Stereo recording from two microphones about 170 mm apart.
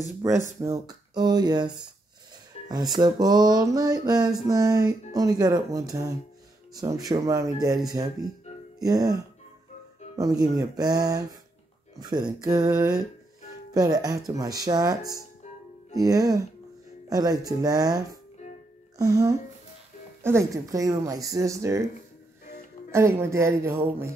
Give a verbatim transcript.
Breast milk, oh yes. I slept all night last night. Only got up one time. So I'm sure mommy and daddy's happy. Yeah. Mommy gave me a bath. I'm feeling good. Better after my shots. Yeah. I like to laugh. Uh-huh. I like to play with my sister. I like my daddy to hold me.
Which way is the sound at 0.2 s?
20° right (ahead or behind).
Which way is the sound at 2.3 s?
25° right (ahead or behind).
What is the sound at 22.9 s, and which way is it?
A woman's voice, 15° right (ahead or behind).